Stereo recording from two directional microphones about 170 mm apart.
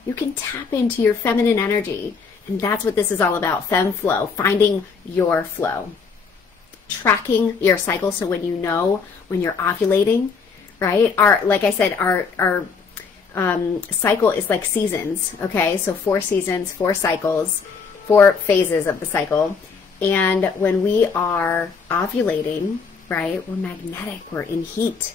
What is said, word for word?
You can tap into your feminine energy. And that's what this is all about, fem flow, finding your flow. Tracking your cycle so when you know when you're ovulating, right? Our, like I said, our, our um, cycle is like seasons, okay? So four seasons, four cycles, four phases of the cycle. And when we are ovulating, right, we're magnetic, we're in heat.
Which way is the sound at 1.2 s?
15° left (ahead or behind).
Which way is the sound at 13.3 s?
15° left (ahead or behind).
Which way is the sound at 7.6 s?
15° left (ahead or behind).